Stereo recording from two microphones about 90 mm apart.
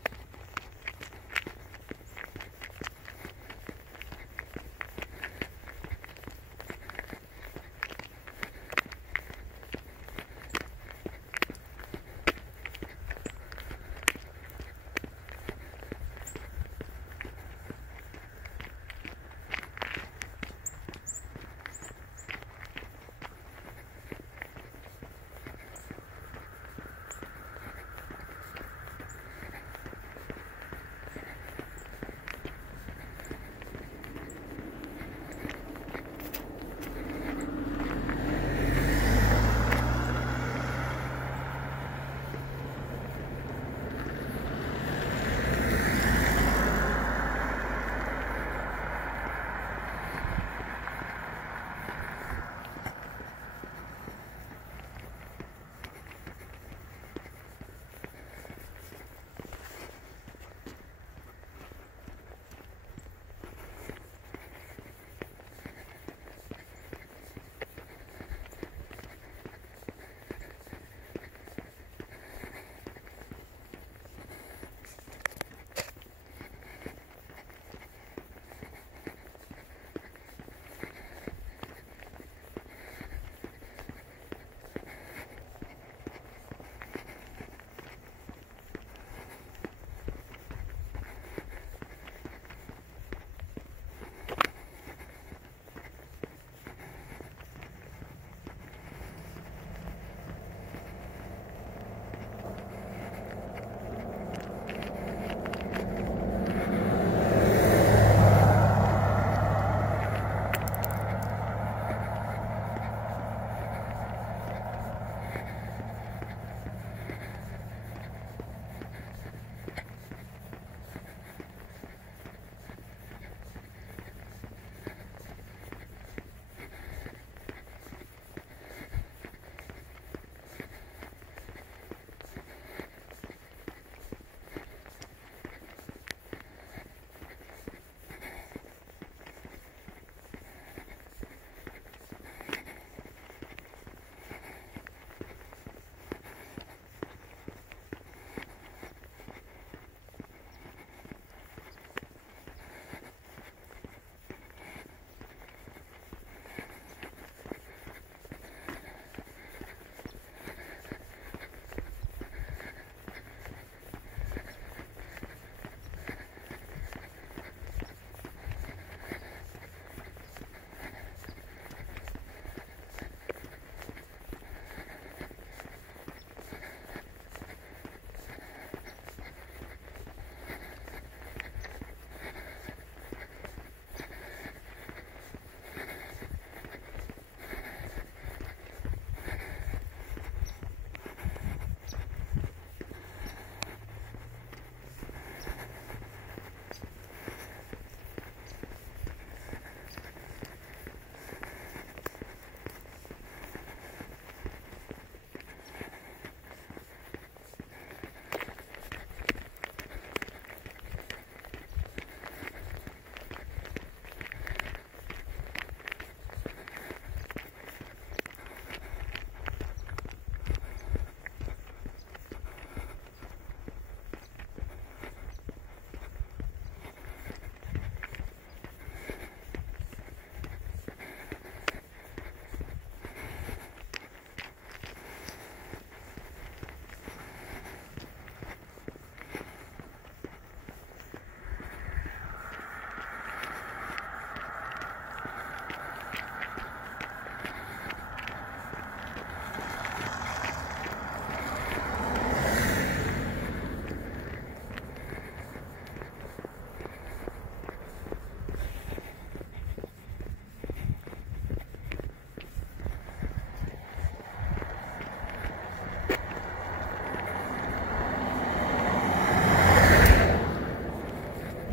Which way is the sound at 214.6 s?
5° left (ahead or behind).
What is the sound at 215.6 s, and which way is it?
Walk, 5° right (ahead or behind).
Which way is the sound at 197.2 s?
20° right (ahead or behind).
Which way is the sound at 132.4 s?
5° left (ahead or behind).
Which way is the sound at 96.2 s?
10° left (ahead or behind).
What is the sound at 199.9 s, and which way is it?
Fireworks, 20° left (ahead or behind).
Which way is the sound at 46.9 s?
30° left (ahead or behind).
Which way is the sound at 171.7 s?
5° left (ahead or behind).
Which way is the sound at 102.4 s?
20° left (ahead or behind).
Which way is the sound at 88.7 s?
10° left (ahead or behind).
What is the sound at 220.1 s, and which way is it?
Horse, 40° left (ahead or behind).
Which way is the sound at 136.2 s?
10° left (ahead or behind).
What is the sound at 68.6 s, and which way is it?
Walk, centre (ahead or behind).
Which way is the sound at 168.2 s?
Centre (ahead or behind).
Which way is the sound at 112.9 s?
20° right (ahead or behind).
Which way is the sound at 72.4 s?
10° left (ahead or behind).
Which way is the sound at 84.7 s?
10° left (ahead or behind).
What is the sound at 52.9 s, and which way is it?
Vehicle, 75° left (ahead or behind).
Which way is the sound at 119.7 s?
15° left (ahead or behind).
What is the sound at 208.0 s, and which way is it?
Walk, 10° left (ahead or behind).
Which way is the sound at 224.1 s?
Centre (ahead or behind).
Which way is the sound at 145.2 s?
15° left (ahead or behind).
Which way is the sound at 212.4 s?
10° left (ahead or behind).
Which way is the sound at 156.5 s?
5° right (ahead or behind).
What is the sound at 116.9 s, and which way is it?
Vehicle, 5° right (ahead or behind).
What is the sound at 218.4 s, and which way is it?
Walk, 10° left (ahead or behind).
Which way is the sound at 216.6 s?
5° left (ahead or behind).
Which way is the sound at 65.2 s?
5° left (ahead or behind).